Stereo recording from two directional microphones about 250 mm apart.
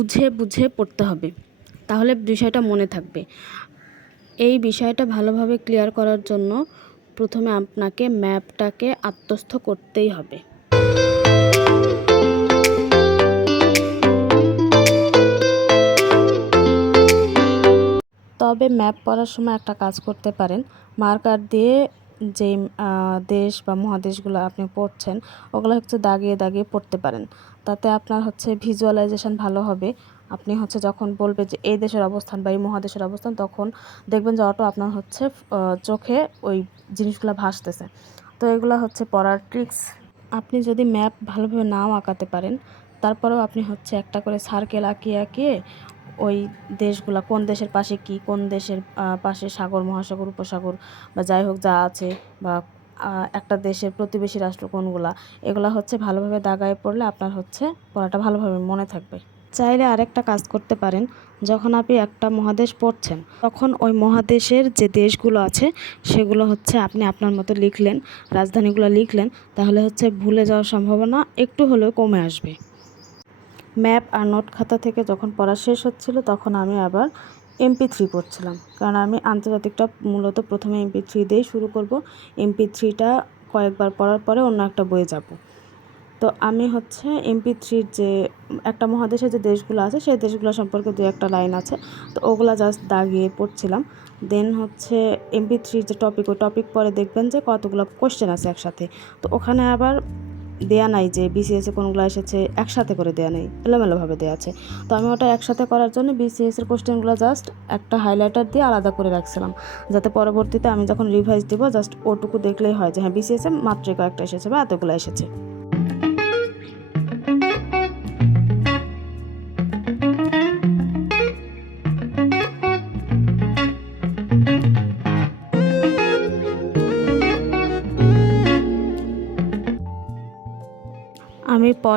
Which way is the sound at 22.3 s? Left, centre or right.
Right.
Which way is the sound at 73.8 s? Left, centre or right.
Right.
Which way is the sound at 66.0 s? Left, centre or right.
Right.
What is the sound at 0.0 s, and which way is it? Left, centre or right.
A woman's voice, right.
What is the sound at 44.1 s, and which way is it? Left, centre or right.
A woman's voice, right.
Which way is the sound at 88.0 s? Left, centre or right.
Right.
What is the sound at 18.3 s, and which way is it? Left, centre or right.
A woman's voice, right.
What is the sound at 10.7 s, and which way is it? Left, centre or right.
Music, centre.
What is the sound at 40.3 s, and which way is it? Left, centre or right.
Speech, right.